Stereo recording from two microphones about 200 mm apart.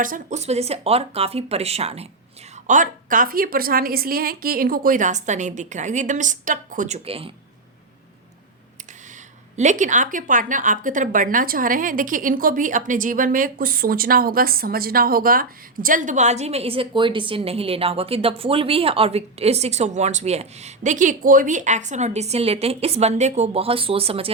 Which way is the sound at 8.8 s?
40° right (ahead or behind).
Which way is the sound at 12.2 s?
45° right (ahead or behind).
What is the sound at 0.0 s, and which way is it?
Speech, 40° right (ahead or behind).